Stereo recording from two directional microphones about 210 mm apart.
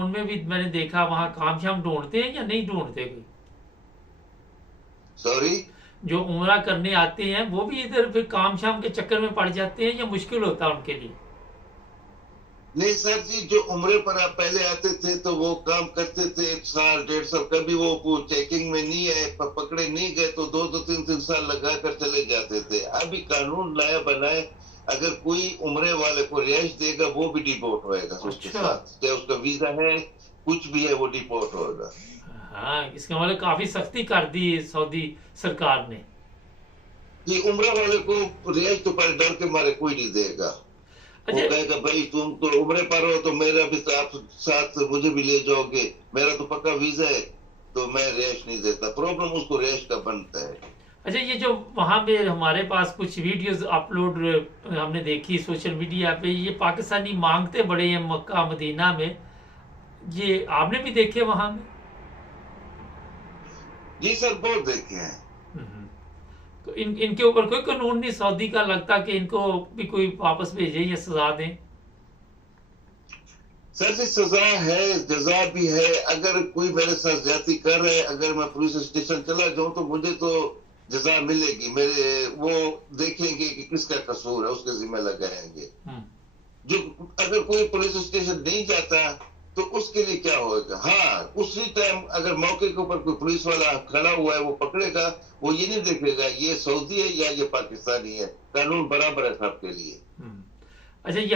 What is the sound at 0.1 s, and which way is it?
Speech, 5° right (ahead or behind).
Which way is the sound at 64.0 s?
25° right (ahead or behind).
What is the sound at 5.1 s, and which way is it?
A man's voice, 25° right (ahead or behind).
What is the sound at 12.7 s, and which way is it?
A man's voice, 25° right (ahead or behind).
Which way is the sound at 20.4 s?
25° right (ahead or behind).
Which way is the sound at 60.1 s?
5° right (ahead or behind).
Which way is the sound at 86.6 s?
25° right (ahead or behind).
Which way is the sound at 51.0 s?
5° right (ahead or behind).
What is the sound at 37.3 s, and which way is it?
Speech, 25° right (ahead or behind).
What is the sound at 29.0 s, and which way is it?
Speech, 25° right (ahead or behind).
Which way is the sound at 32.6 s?
5° right (ahead or behind).